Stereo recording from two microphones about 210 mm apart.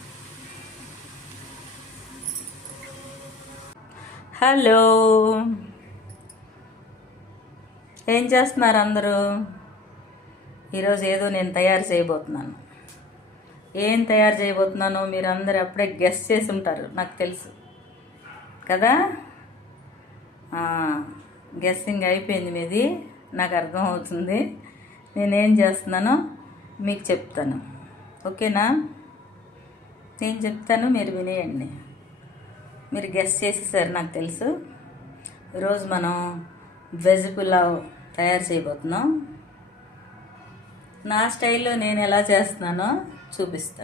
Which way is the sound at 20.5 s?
15° left (ahead or behind).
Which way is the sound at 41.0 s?
20° left (ahead or behind).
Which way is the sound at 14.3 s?
15° left (ahead or behind).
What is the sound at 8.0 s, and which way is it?
Speech, 10° left (ahead or behind).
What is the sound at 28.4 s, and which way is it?
Speech, 15° left (ahead or behind).